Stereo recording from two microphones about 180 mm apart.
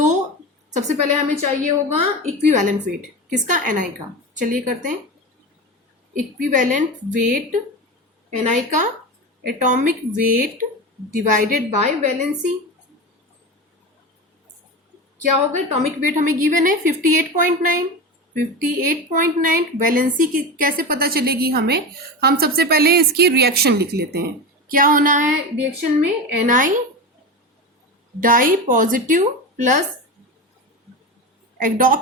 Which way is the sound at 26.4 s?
45° right (ahead or behind).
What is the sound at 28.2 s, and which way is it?
Speech, 50° right (ahead or behind).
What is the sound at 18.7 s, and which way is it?
A woman's voice, 50° right (ahead or behind).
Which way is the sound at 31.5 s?
50° right (ahead or behind).